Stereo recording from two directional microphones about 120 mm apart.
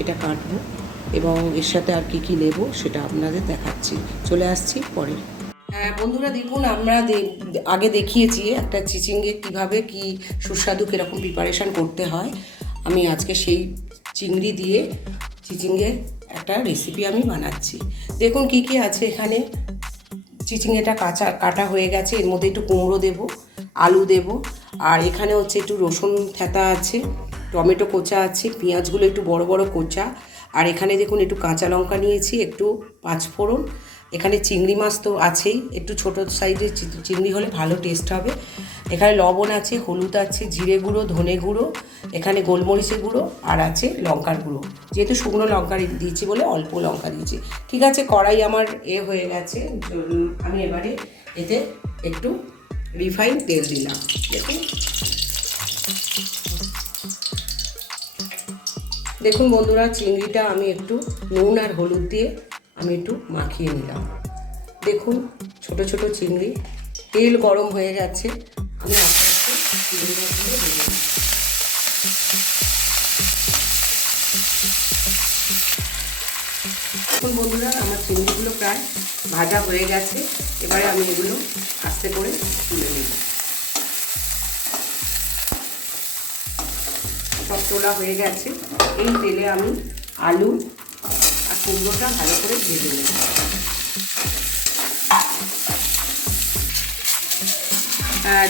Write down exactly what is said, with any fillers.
এটা কাটবো এবং এর সাথে আর কি কি নেব সেটা আপনাদের দেখাচ্ছি। চলে আসছি পরে। হ্যাঁ বন্ধুরা দেখুন, আমরা আগে দেখিয়েছি একটা চিচিঙ্গে কীভাবে কি সুস্বাদু কীরকম প্রিপারেশান করতে হয়। আমি আজকে সেই চিংড়ি দিয়ে চিচিঙ্গের একটা রেসিপি আমি বানাচ্ছি। দেখুন কি কি আছে এখানে। চিচিঙ্গেটা কাঁচা কাটা হয়ে গেছে, এর মধ্যে একটু কুমড়ো দেব, আলু দেব, আর এখানে হচ্ছে একটু রসুন থেঁতা আছে, টমেটো কোচা আছে, পেঁয়াজগুলো একটু বড় বড় কোচা, আর এখানে দেখুন একটু কাঁচা লঙ্কা নিয়েছি, একটু পাঁচফোড়ন, এখানে চিংড়ি মাছ তো আছেই, একটু ছোটো সাইজের চিংড়ি হলে ভালো টেস্ট হবে। এখানে লবণ আছে, হলুদ আছে, জিরে গুঁড়ো, ধনে গুঁড়ো, এখানে গোলমরিচের গুঁড়ো, আর আছে লঙ্কার গুঁড়ো। যেহেতু শুকনো লঙ্কা দিয়েছি বলে অল্প লঙ্কা দিয়েছি। ঠিক আছে, কড়াই আমার এ হয়ে গেছে। আমি এবারে এতে একটু রিফাইন তেল দিলাম। দেখুন দেখুন বন্ধুরা, চিংড়িটা আমি একটু নুন আর হলুদ দিয়ে আমি একটু মাখিয়ে নিলাম। দেখুন ছোট ছোট চিংড়ি, তেল গরম হয়ে গেছে। আমি আস্তে আস্তে চিংড়ি মাছগুলো দিয়ে দিলাম। এখন বন্ধুরা আমার চিংড়িগুলো প্রায় ভাজা হয়ে গেছে। এবারে আমি এগুলো আস্তে করে তুলে নেব। সব তোলা হয়ে গেছে। এই তেলে আমি আলু আর কুমড়োটা ভালো করে ভেজে নেব।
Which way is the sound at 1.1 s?
80° right.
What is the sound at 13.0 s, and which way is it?
Speech, 75° left (ahead or behind).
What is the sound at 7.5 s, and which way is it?
A woman's voice, 60° left (ahead or behind).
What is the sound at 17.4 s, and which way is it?
A woman's voice, 50° left (ahead or behind).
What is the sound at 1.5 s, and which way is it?
Speech, 65° right (ahead or behind).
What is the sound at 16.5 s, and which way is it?
Speech, 70° left (ahead or behind).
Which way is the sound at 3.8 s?
65° right (ahead or behind).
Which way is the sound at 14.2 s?
70° left (ahead or behind).